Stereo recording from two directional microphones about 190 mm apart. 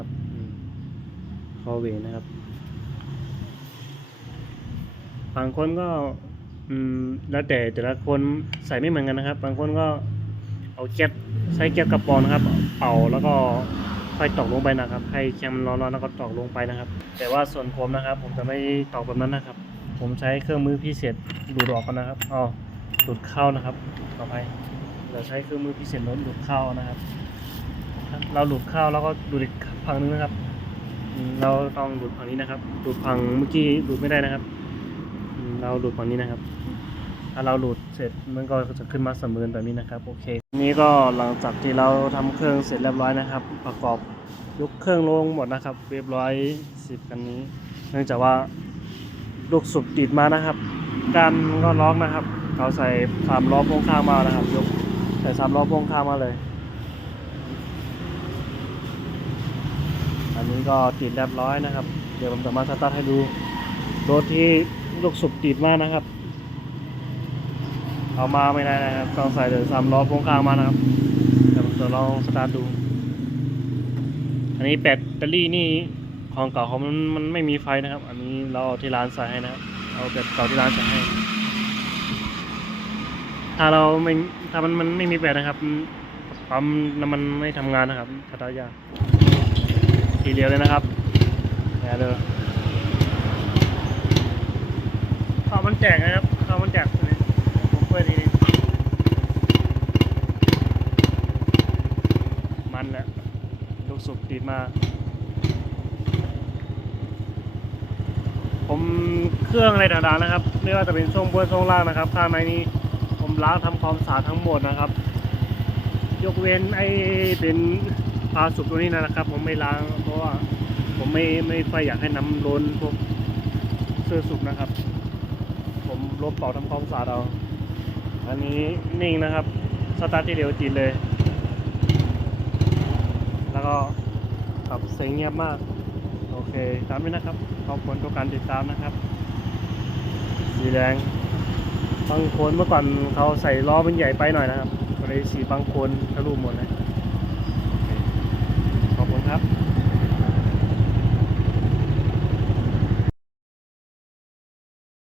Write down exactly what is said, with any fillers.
คอเวนะครับบางคนก็อืมแล้วแต่แต่ละคนใส่ไม่เหมือนกันนะครับบางคนก็เอาแก๊สใช้แก๊สกระป๋องนะครับเป่าแล้วก็ค่อยตอกลงไปนะครับให้แก๊สมันร้อนๆแล้วก็ตอกลงไปนะครับแต่ว่าส่วนผมนะครับผมจะไม่ตอกแบบนั้นนะครับผมใช้เครื่องมือพิเศษดูดออกกันนะครับอ๋อดูดเข้านะครับต่อไปเราใช้เครื่องมือพิเศษดูดเข้านะครับเราดูดเข้าแล้วก็ดูดอีกฝั่งนึงนะครับเราต้องดูดฝั่งนี้นะครับดูดฝั่งเมื่อกี้ดูดไม่ได้นะครับเราดูดฝั่งนี้นะครับถ้าเราดูดเสร็จมันก็จะขึ้นมาเสมอแบบนี้นะครับโอเคนี้ก็หลังจากที่เราทำเครื่องเสร็จเรียบร้อยนะครับประกอบยกเครื่องลงหมดนะครับเรียบร้อยสิบกันนี้เนื่องจากว่าลูกสูบติดมานะครับกันก็ล็อกนะครับเขาใส่สามล้อพ่วงข้างมานะครับยกใส่สามล้อพ่วงข้างมาเลยอันนี้ก็ติดเรียบร้อยนะครับเดี๋ยวผมจะมาสตาร์ทให้ดูรถที่ลูกสูบติดมานะครับเอามาไม่ได้นะครับต้องใส่เดี๋ยวสามล้อพ่วงข้างมานะครับเดี๋ยวผมจะลองสตาร์ทดูอันนี้แบตเตอรี่นี่ของเก่าเขามันมันไม่มีไฟนะครับอันนี้เราเอาที่ร้านใส่ให้นะครับเอาแบตเก่าที่ร้านใส่ให้ถ้าเราไม่ถ้ามันมันไม่มีแบตนะครับปั๊มน้ำมันไม่ทำงานนะครับสตาร์ทยากทีเดียวเลยนะครับเดี๋ยวเดี๋ยวข้าวมันแจกนะครับข้าวมันแจกเลยผมเปิดทีนี้มันแหละลูกสูบติดมาผมเครื่องอะไรต่างๆนะครับไม่ว่าจะเป็นช่วงบนช่วงล่างนะครับข้างในนี้ผมล้างทำความสะอาดทั้งหมดนะครับยกเว้นไอ้เป็นปลาสุกตัวนี้นะครับผมไม่ล้างเพราะว่าผมไม่ไม่ค่อยอยากให้น้ำล้นพวกเสื้อสุกนะครับผมลบเป่าทำความสะอาดเอาอันนี้นิ่งนะครับสตาร์ทที่เดียวติดเลยแล้วก็ขับเสียงเงียบมากโอเคตามนี้นะครับขอบคุณทุกการติดตามนะครับสีแดงบางคนเมื่อก่อนเขาใส่ล้อมันใหญ่ไปหน่อยนะครับก็เลยสีบางคนทะลุหมดเลยขอบคุณครับ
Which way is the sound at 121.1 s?
5° left (ahead or behind).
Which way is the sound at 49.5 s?
15° left (ahead or behind).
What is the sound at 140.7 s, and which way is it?
Speech, 15° left (ahead or behind).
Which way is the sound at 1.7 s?
10° left (ahead or behind).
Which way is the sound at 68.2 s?
10° left (ahead or behind).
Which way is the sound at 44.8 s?
15° left (ahead or behind).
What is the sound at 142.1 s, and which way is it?
Speech, 20° left (ahead or behind).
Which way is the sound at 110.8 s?
15° left (ahead or behind).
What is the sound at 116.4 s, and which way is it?
Speech, 20° left (ahead or behind).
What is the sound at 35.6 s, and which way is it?
Speech, centre (ahead or behind).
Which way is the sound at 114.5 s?
30° left (ahead or behind).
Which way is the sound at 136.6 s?
15° left (ahead or behind).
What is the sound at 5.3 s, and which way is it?
Speech, 5° right (ahead or behind).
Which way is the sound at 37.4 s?
10° left (ahead or behind).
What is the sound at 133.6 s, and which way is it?
Vehicle, 10° left (ahead or behind).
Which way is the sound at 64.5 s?
25° left (ahead or behind).